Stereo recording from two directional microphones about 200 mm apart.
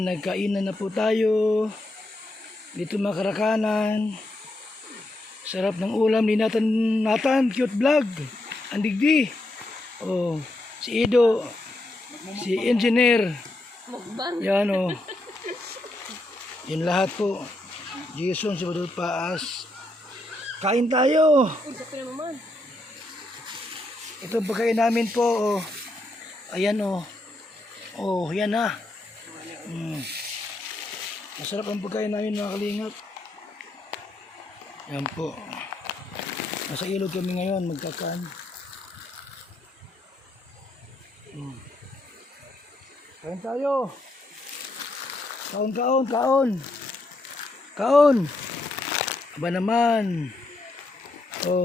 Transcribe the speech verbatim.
Nagkainan na po tayo dito mga karakanan. Sarap ng ulam ni Nathan, Nathan Cute Vlog, Andigdi. Oh, si Ido, si Engineer. Yan oh. Yun lahat po. Jason, si Badul Paas. Kain tayo. Ito pagkain namin po. Oh. Ayan oh. Oh, yan na. Mm. Masarap ang pagkain namin mga kalingap. Yan po. Nasa ilog kami ngayon magkakaan. Mm. Kain tayo. Kaon, kaon, kaon. Kaon. Aba naman. Oh.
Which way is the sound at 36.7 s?
35° left (ahead or behind).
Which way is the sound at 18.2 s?
10° left (ahead or behind).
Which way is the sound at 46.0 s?
20° left (ahead or behind).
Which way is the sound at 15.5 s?
45° right (ahead or behind).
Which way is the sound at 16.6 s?
Centre (ahead or behind).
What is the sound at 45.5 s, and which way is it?
Speech, 45° left (ahead or behind).